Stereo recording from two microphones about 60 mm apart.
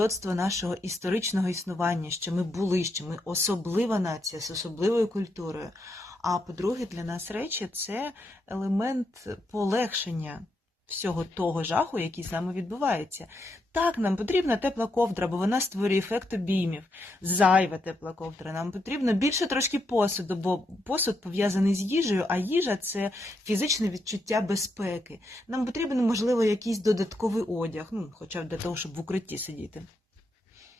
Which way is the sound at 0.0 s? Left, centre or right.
Right.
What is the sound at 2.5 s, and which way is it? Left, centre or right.
Speech, right.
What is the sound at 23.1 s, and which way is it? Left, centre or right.
Speech, right.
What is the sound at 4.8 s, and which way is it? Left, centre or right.
Speech, right.